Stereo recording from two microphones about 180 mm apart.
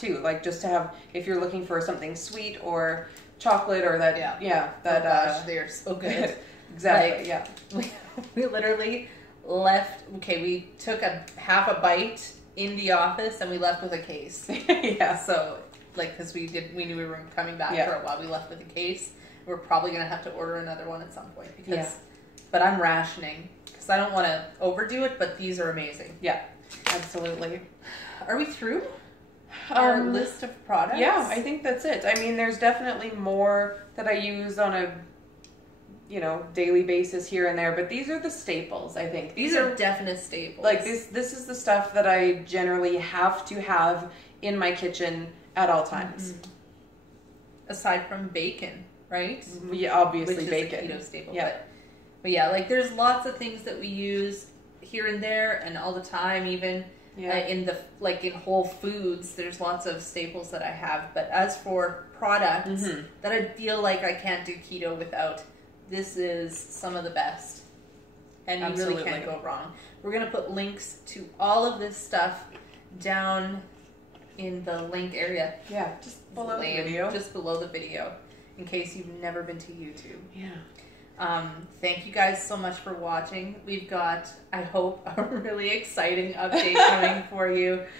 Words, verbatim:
too, like just to have, if you're looking for something sweet or chocolate or that, yeah, yeah that, oh gosh, uh, they're so good. Exactly, like, yeah. We, we literally left, okay, we took a half a bite in the office and we left with a case. Yeah. So, like, because we did, we knew we were coming back yeah. for a while, we left with a case. We're probably going to have to order another one at some point because, yeah. but I'm rationing because I don't want to overdo it, but these are amazing. Yeah, absolutely. Are we through our um, list of products? Yeah, I think that's it. I mean, there's definitely more that I use on a, you know, daily basis here and there, but these are the staples, I think. These, these are, are definite staples. Like, this, this is the stuff that I generally have to have in my kitchen at all times. Mm-hmm. Aside from bacon, right? Yeah, obviously Which is bacon. A keto staple. Yeah. But, but yeah, like, there's lots of things that we use here and there and all the time, even yeah. uh, in the, like, in Whole Foods, there's lots of staples that I have. But as for products mm-hmm. that I feel like I can't do keto without, this is some of the best, and Absolutely. You really can't go wrong. We're going to put links to all of this stuff down in the link area. Yeah, just below lame, the video. Just below the video, in case you've never been to YouTube. Yeah. Um, thank you guys so much for watching. We've got, I hope, a really exciting update coming for you.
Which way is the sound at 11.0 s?
15° left (ahead or behind).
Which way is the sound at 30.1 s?
15° left (ahead or behind).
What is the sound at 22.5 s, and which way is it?
Speech, 15° left (ahead or behind).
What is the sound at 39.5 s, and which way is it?
Speech, 10° left (ahead or behind).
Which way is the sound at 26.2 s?
5° right (ahead or behind).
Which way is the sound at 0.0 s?
Centre (ahead or behind).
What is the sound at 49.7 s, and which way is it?
A woman's voice, 5° right (ahead or behind).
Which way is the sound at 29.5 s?
5° right (ahead or behind).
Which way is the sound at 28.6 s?
10° left (ahead or behind).